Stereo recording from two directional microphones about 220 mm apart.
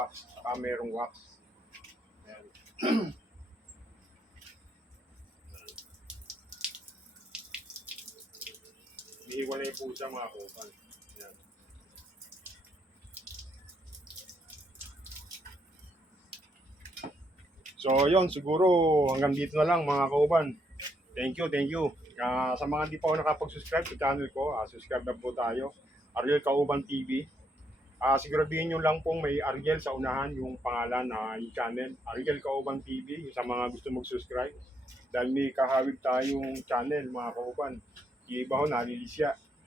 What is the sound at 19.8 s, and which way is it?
A man's voice, centre (ahead or behind).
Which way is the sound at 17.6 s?
30° right (ahead or behind).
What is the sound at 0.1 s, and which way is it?
Speech, 10° right (ahead or behind).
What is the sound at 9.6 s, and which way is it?
Speech, 25° right (ahead or behind).